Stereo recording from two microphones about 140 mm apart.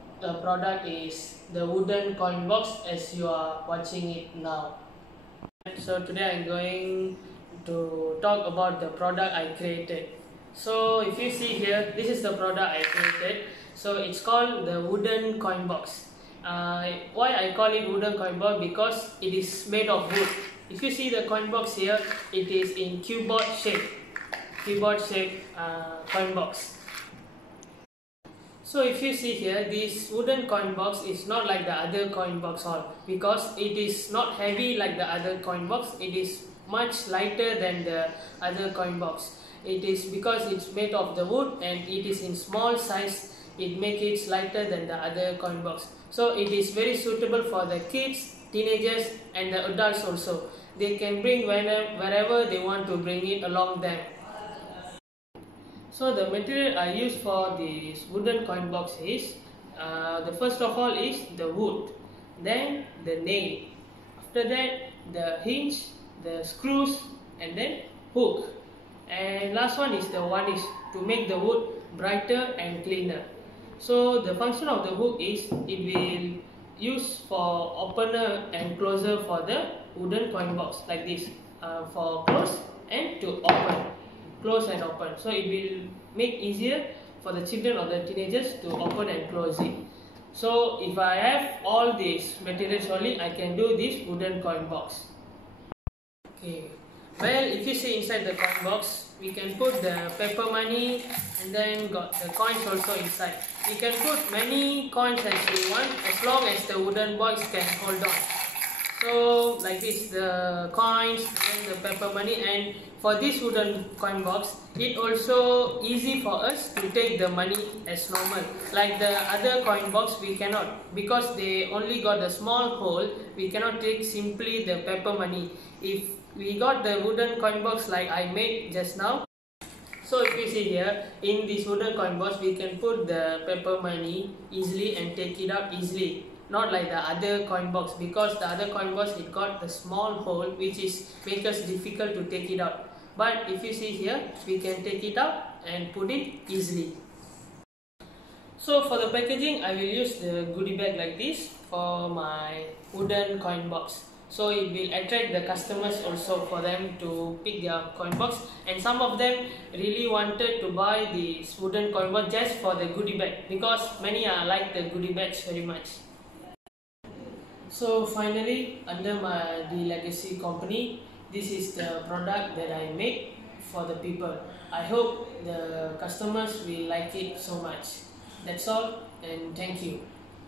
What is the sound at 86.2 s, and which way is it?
Speech, 15° right (ahead or behind).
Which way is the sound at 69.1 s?
10° right (ahead or behind).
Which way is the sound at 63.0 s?
15° right (ahead or behind).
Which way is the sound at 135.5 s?
5° right (ahead or behind).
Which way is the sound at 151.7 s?
20° left (ahead or behind).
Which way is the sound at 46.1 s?
10° right (ahead or behind).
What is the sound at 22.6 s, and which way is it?
Speech, 10° left (ahead or behind).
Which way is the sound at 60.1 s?
15° right (ahead or behind).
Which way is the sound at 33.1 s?
5° right (ahead or behind).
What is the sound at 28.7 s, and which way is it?
A man's voice, 10° right (ahead or behind).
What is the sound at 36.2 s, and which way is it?
A man's voice, 10° right (ahead or behind).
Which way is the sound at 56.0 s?
10° right (ahead or behind).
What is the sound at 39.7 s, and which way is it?
A man's voice, 10° right (ahead or behind).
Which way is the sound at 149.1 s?
15° left (ahead or behind).